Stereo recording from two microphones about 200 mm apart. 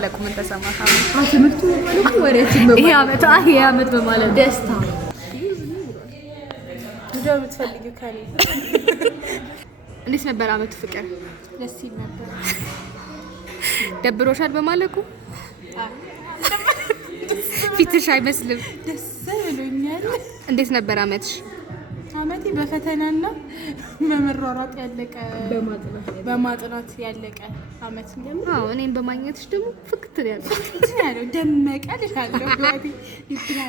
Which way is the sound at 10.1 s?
65° right (ahead or behind).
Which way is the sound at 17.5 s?
55° right (ahead or behind).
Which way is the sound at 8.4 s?
30° right (ahead or behind).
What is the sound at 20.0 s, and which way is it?
A woman's voice, 55° right (ahead or behind).